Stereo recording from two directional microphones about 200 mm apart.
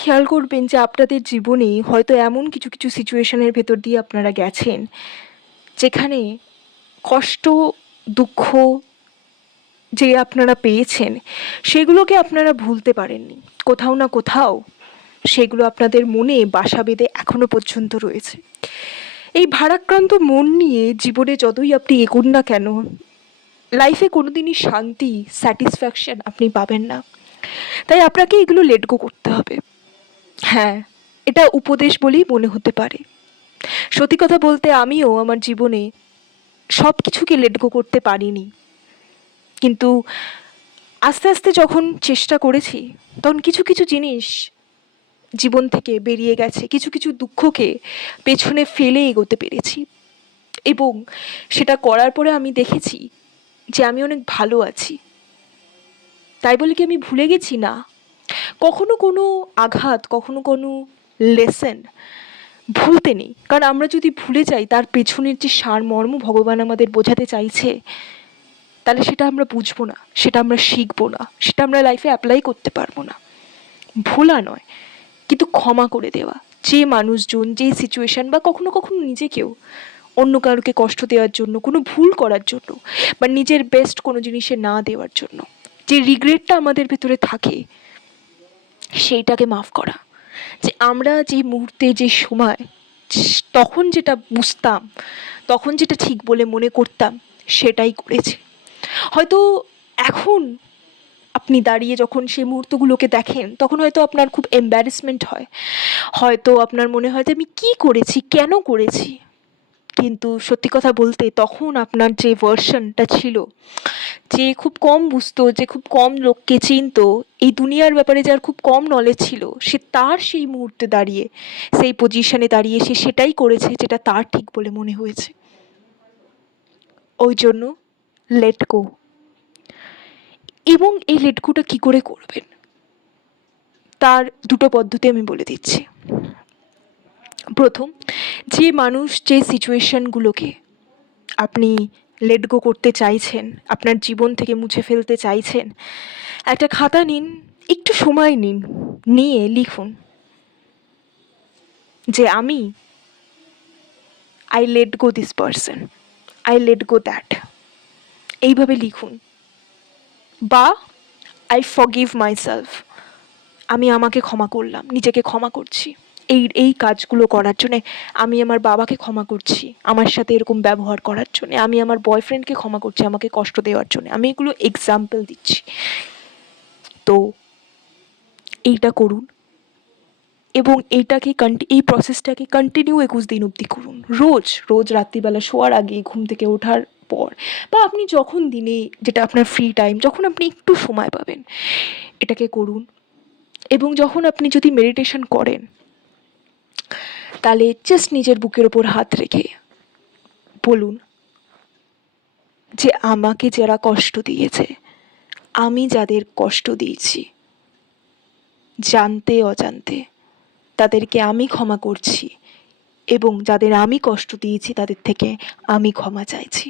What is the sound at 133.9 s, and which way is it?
Speech, 45° left (ahead or behind).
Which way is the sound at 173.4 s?
45° left (ahead or behind).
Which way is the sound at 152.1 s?
55° left (ahead or behind).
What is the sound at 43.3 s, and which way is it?
Speech, 50° left (ahead or behind).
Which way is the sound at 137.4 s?
45° left (ahead or behind).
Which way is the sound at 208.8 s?
40° left (ahead or behind).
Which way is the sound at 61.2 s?
45° left (ahead or behind).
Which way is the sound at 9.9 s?
50° left (ahead or behind).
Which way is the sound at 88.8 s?
45° left (ahead or behind).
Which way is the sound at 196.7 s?
45° left (ahead or behind).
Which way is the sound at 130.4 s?
50° left (ahead or behind).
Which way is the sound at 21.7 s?
45° left (ahead or behind).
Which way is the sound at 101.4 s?
45° left (ahead or behind).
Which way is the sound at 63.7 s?
35° left (ahead or behind).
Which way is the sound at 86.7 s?
45° left (ahead or behind).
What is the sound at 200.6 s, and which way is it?
Speech, 45° left (ahead or behind).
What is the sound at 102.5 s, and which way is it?
Speech, 30° left (ahead or behind).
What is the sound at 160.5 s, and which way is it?
Speech, 55° left (ahead or behind).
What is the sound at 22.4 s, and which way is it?
A woman's voice, 60° left (ahead or behind).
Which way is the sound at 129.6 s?
50° left (ahead or behind).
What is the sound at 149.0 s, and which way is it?
Speech, 45° left (ahead or behind).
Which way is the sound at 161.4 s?
45° left (ahead or behind).